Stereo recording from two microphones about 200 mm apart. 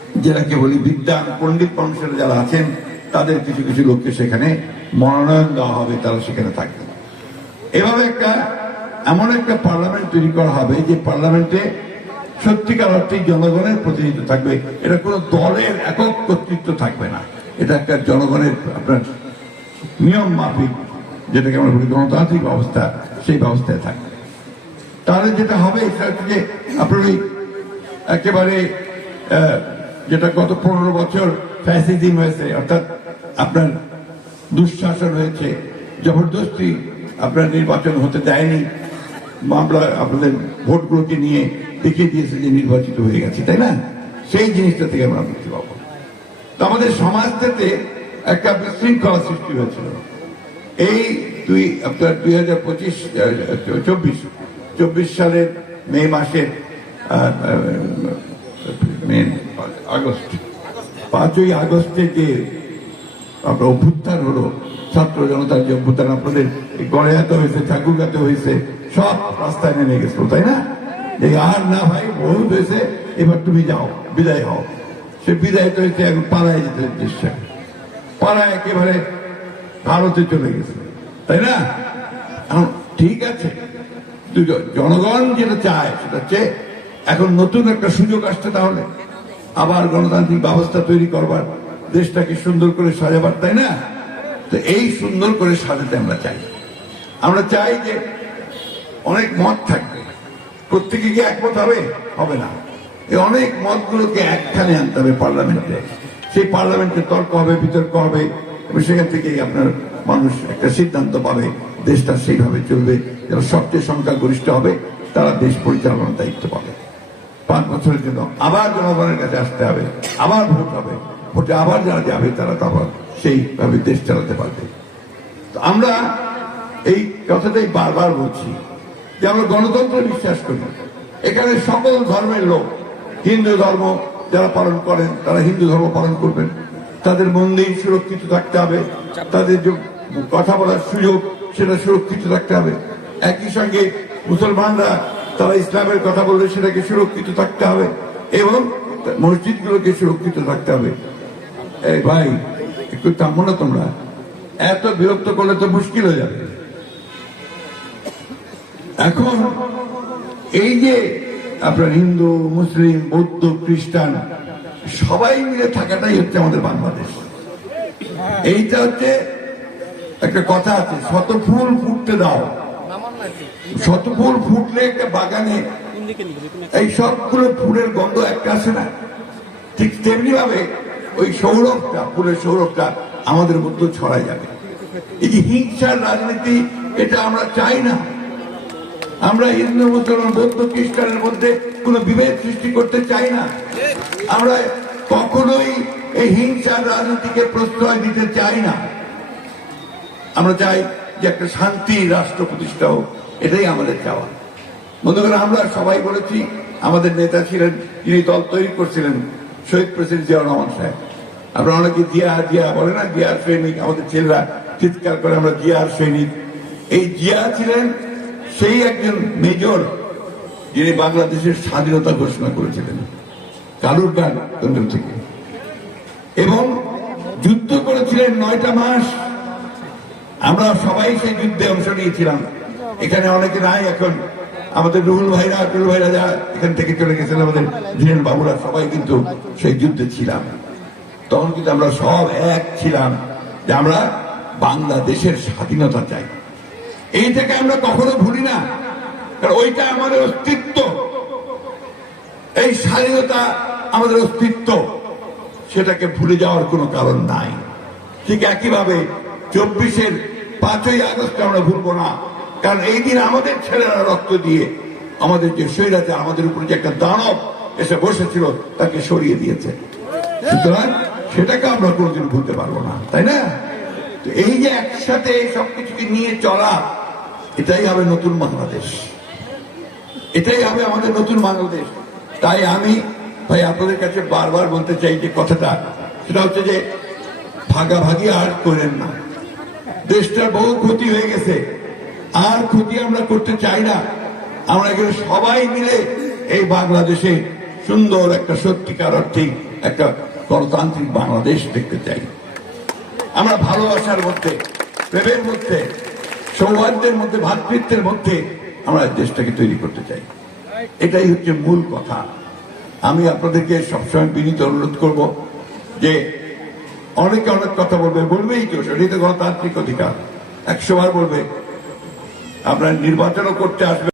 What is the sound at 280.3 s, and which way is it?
A man's voice, 30° left (ahead or behind).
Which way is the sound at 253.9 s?
30° left (ahead or behind).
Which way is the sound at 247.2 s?
30° left (ahead or behind).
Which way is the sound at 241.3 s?
30° left (ahead or behind).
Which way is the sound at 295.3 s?
30° left (ahead or behind).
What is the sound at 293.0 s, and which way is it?
A man's voice, 35° left (ahead or behind).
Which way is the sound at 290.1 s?
35° left (ahead or behind).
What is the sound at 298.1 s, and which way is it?
A man's voice, 35° left (ahead or behind).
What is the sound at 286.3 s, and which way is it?
A man's voice, 35° left (ahead or behind).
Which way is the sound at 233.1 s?
30° left (ahead or behind).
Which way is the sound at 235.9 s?
30° left (ahead or behind).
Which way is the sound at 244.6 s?
30° left (ahead or behind).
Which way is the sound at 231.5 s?
30° left (ahead or behind).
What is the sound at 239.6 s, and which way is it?
A man's voice, 30° left (ahead or behind).